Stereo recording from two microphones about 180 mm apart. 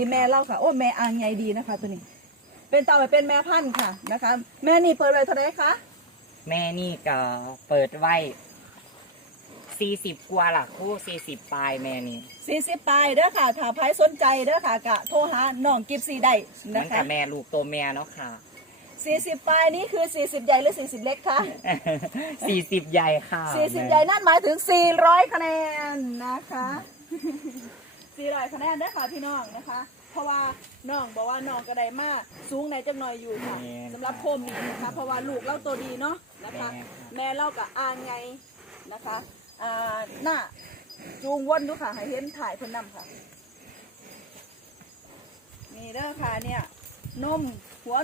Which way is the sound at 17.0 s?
45° left (ahead or behind).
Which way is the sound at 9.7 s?
50° left (ahead or behind).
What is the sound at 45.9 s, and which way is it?
Speech, 40° left (ahead or behind).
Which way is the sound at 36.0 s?
30° left (ahead or behind).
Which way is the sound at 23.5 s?
30° right (ahead or behind).